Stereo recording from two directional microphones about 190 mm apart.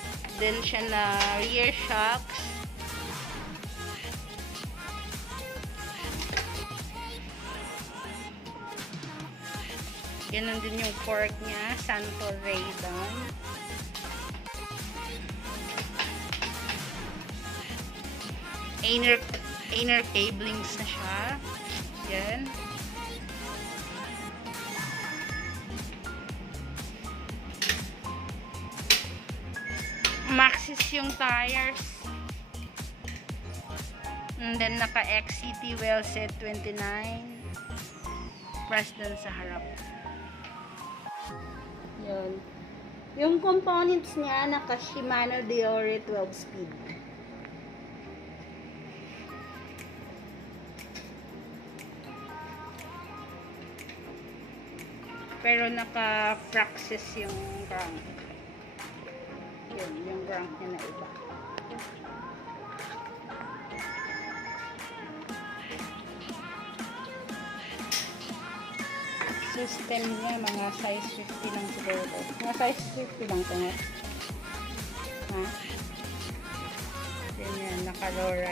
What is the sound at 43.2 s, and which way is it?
A woman's voice, 20° left (ahead or behind).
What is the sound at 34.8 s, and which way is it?
Speech, 5° left (ahead or behind).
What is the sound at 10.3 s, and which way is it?
Speech, centre (ahead or behind).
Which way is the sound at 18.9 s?
Centre (ahead or behind).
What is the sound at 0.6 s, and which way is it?
Speech, 10° right (ahead or behind).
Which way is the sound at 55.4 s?
15° left (ahead or behind).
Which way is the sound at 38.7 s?
5° left (ahead or behind).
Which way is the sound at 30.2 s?
5° left (ahead or behind).